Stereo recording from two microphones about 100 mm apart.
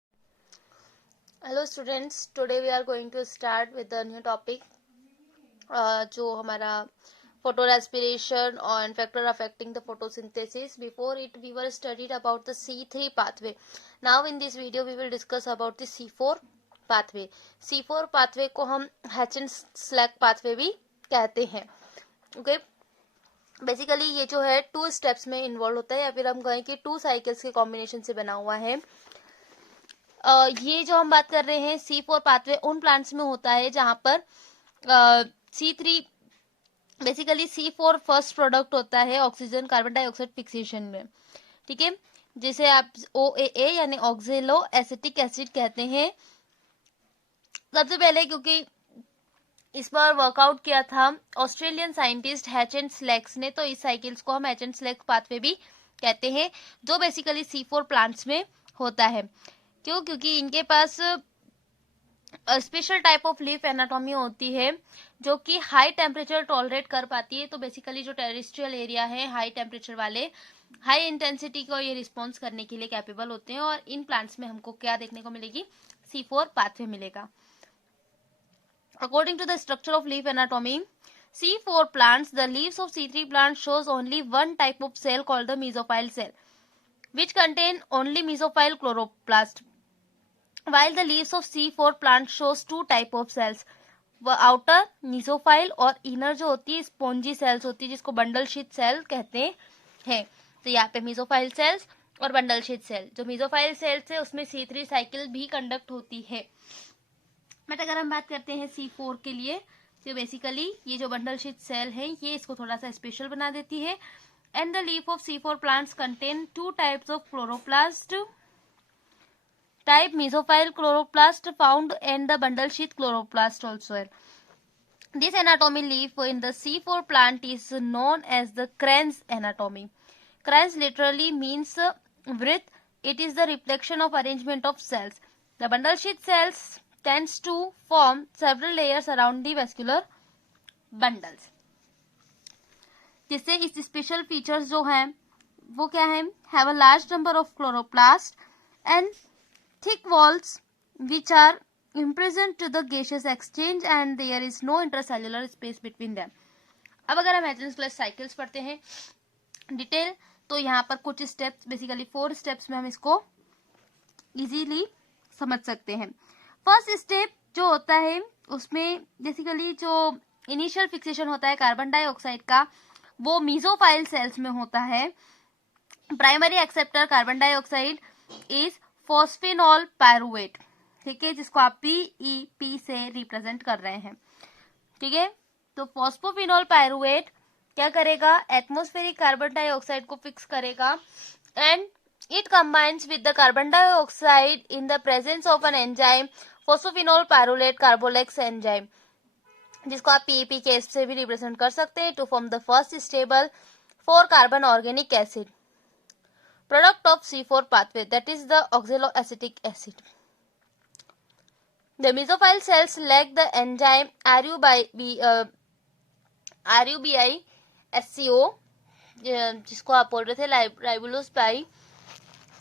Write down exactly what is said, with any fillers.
Hello students, today we are going to start with a new topic जो हमारा photo respiration and factor affecting the photosynthesis. Before it we were studied about the C three pathway. Now in this video we will discuss about the C four pathway. C four pathway को हम Hatch-Slack pathway भी कहते हैं. Okay, basically ये जो है two steps में involve होता है या फिर हम कहें कि टू साइकिल्स के कॉम्बिनेशन से बना हुआ है. uh, ये जो हम बात कर रहे हैं सी फोर पाथवे उन प्लांट्स में होता है जहां पर सी थ्री बेसिकली सी फोर फर्स्ट प्रोडक्ट होता है ऑक्सीजन कार्बन डाइऑक्साइड फिक्सेशन में. ठीक है, जिसे आप ओ ए ए यानी ऑक्जेलो एसिटिक एसिड कहते हैं. सबसे पहले क्योंकि इस पर वर्कआउट किया था Australian scientist hatch and slacks ने, तो इस साइकिल्स को हम हैच एंड स्लैक्स पाथवे भी कहते हैं जो बेसिकली सी फोर प्लांट्स में होता है. क्यों? क्योंकि इनके पास special type of leaf anatomy होती है जो कि हाई टेम्परेचर टॉलरेट कर पाती है. तो बेसिकली जो टेरेस्ट्रियल एरिया है हाई टेम्परेचर वाले हाई इंटेंसिटी को ये रिस्पॉन्स करने के लिए कैपेबल होते हैं और इन प्लांट्स में हमको क्या देखने को मिलेगी? सी फोर पाथवे मिलेगा. According to the structure of leaf anatomy, C four plants, the leaves of C three plants shows only one type of cell called the mesophyll cell, which contain only mesophyll chloroplast, while the leaves of C four plants shows two type of cells, outer mesophyll और inner जो होती है spongy cells होती है जिसको bundle sheath cell कहते हैं. तो यहाँ पे mesophyll cells और bundle sheath cell, जो mesophyll cells है उसमें C three साइकिल भी कंडक्ट होती है. बट अगर हम बात करते हैं सी फोर के लिए तो बेसिकली ये जो बंडल शीट सेल है ये इसको थोड़ा सा स्पेशल बना देती है. And the leaf of C four plants contain two types of chloroplast, type mesophyll chloroplast found and the bundle sheath chloroplast also. This anatomy leaf in the C four plant is known as the cranes anatomy. Cranes literally means वृत्त. It is the reflection of arrangement of sales. The bundle sheath cells tends to form several layers around the vascular bundles. जिससे इस special features जो हैं वो क्या है? have a large number of chloroplasts and thick walls which are imprisoned to the gaseous exchange and there is no intercellular space between them. अब अगर हम हैच एंड स्लैक्स साइकिल्स पढ़ते हैं डिटेल तो यहाँ पर कुछ स्टेप्स बेसिकली फोर स्टेप्स में हम इसको इजीली समझ सकते हैं. फर्स्ट स्टेप जो होता है उसमें बेसिकली जो इनिशियल फिक्सेशन होता है कार्बन डाइऑक्साइड का वो मेसोफाइल सेल्स में होता है. Primary acceptor carbon dioxide is फॉस्फेनॉल pyruvate. ठीक है, जिसको आप पी ई पी से रिप्रेजेंट कर रहे हैं. ठीक है, तो फॉस्फोफिनॉल पायरुवेट क्या करेगा? एटमॉस्फेरिक कार्बन डाइऑक्साइड को फिक्स करेगा and it combines with the carbon dioxide in the presence of an enzyme phosphophenol pyruvate carbolex enzyme, जिसको आप P E P के से भी रिप्रेजेंट कर सकते हैं, to form the first stable four carbon organic acid product of C four pathway, that is the oxaloacetic acid. The mesophyll cells lack the enzyme R U B I S C O, जिसको आप बोल रहे थे राइबोलोज by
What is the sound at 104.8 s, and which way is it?
A woman's voice, 5° right (ahead or behind).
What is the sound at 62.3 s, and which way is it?
A woman's voice, centre (ahead or behind).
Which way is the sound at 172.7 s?
Centre (ahead or behind).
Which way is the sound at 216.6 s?
20° left (ahead or behind).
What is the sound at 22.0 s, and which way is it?
Dog, 30° left (ahead or behind).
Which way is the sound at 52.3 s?
Centre (ahead or behind).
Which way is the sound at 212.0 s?
30° left (ahead or behind).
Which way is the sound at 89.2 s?
15° left (ahead or behind).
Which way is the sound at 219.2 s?
10° left (ahead or behind).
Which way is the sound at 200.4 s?
30° left (ahead or behind).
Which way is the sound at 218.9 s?
Centre (ahead or behind).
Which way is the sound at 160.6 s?
15° left (ahead or behind).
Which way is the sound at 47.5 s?
40° left (ahead or behind).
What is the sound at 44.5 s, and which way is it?
Speech, 45° left (ahead or behind).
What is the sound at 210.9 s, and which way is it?
Chewing, 30° left (ahead or behind).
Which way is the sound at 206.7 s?
35° left (ahead or behind).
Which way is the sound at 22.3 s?
30° left (ahead or behind).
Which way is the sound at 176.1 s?
15° left (ahead or behind).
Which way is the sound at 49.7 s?
25° right (ahead or behind).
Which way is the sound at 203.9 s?
25° left (ahead or behind).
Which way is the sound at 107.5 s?
20° left (ahead or behind).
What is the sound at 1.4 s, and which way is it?
Speech, 35° left (ahead or behind).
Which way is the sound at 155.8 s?
20° left (ahead or behind).